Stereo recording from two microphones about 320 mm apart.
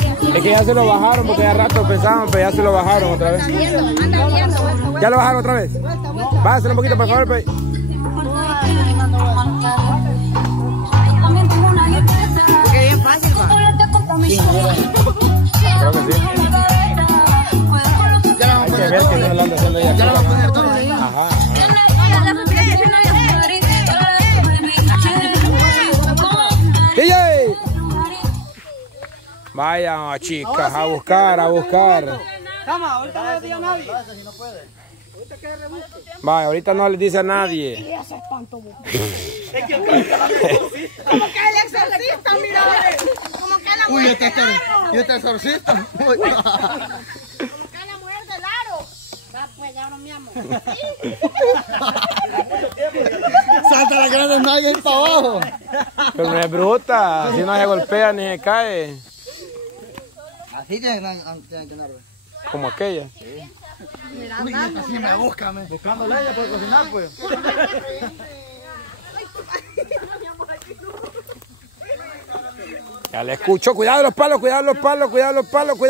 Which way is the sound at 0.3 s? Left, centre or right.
Centre.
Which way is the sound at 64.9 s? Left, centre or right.
Left.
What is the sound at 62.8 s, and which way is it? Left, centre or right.
Speech, centre.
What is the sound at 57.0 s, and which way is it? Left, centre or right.
Speech, centre.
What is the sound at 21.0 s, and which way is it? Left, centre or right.
Music, centre.